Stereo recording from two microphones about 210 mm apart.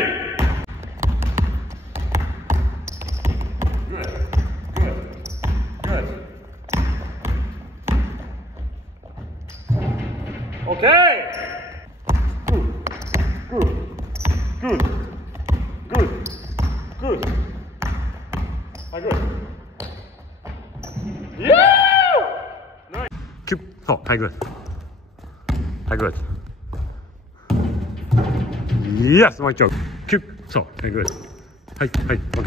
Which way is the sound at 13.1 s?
10° right (ahead or behind).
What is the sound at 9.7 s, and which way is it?
Music, 15° right (ahead or behind).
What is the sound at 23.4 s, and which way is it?
A man's voice, 15° left (ahead or behind).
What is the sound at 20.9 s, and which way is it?
Basketball bounce, 5° left (ahead or behind).